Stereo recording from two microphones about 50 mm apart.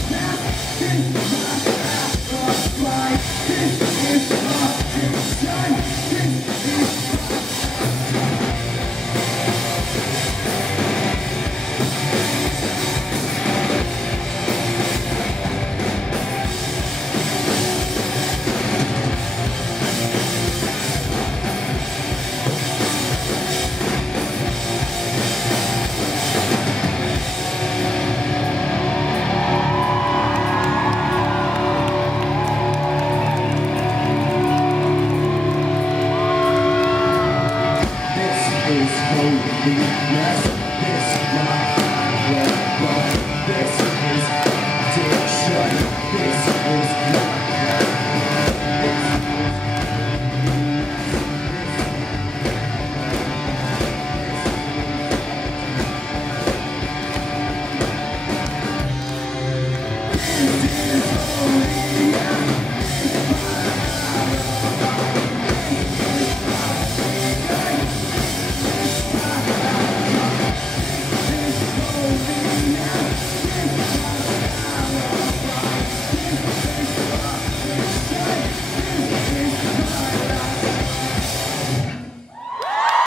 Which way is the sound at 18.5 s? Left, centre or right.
Centre.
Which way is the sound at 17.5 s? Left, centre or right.
Centre.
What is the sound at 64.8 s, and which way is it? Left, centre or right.
Music, centre.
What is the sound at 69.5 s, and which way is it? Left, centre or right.
Music, centre.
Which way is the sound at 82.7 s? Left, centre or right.
Centre.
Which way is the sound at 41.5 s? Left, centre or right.
Centre.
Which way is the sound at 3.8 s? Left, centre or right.
Centre.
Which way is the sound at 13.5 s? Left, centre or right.
Centre.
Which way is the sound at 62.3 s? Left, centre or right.
Centre.